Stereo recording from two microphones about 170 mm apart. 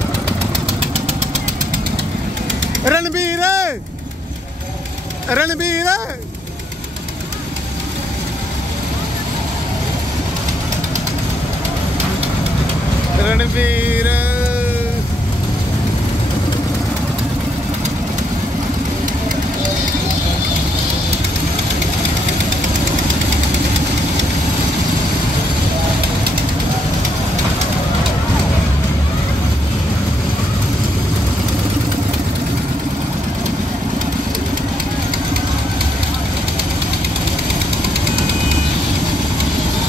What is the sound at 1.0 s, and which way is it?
Vehicle, 45° right (ahead or behind).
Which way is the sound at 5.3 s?
15° right (ahead or behind).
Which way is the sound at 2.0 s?
90° right.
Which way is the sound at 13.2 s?
10° right (ahead or behind).